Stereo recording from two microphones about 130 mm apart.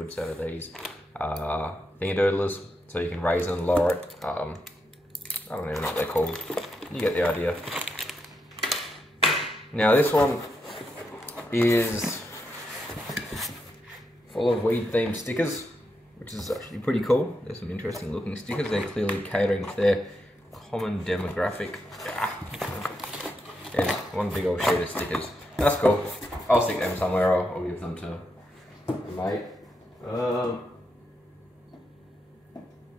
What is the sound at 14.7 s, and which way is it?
Speech, 15° left (ahead or behind).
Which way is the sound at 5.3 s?
10° left (ahead or behind).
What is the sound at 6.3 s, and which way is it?
Speech, 5° left (ahead or behind).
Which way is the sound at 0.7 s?
Centre (ahead or behind).